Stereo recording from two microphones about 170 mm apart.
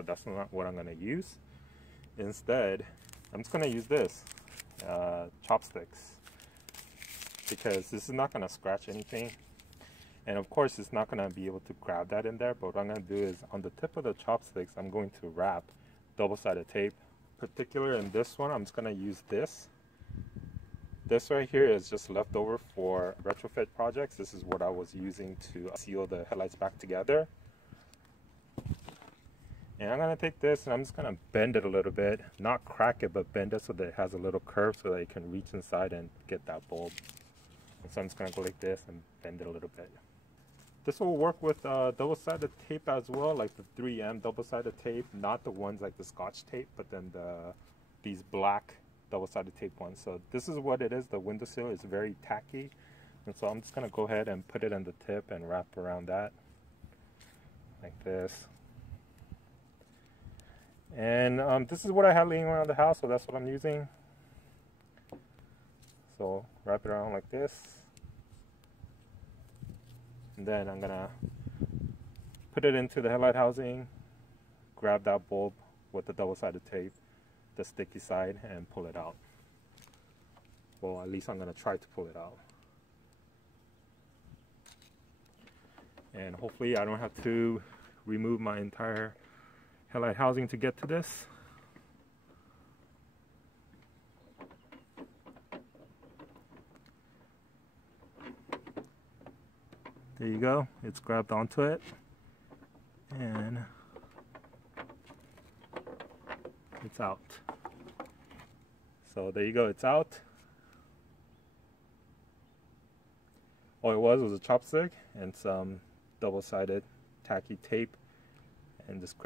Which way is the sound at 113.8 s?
15° left (ahead or behind).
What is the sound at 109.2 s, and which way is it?
Speech, 15° left (ahead or behind).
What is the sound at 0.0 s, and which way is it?
Speech, 10° left (ahead or behind).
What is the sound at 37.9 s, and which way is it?
Speech, 10° left (ahead or behind).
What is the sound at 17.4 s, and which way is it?
Speech, 20° left (ahead or behind).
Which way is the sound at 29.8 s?
10° left (ahead or behind).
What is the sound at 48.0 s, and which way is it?
Speech, 15° left (ahead or behind).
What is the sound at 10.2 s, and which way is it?
Speech, 10° left (ahead or behind).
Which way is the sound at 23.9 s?
15° left (ahead or behind).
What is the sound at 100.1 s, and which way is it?
Speech, 15° left (ahead or behind).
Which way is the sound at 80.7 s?
15° left (ahead or behind).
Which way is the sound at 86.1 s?
10° left (ahead or behind).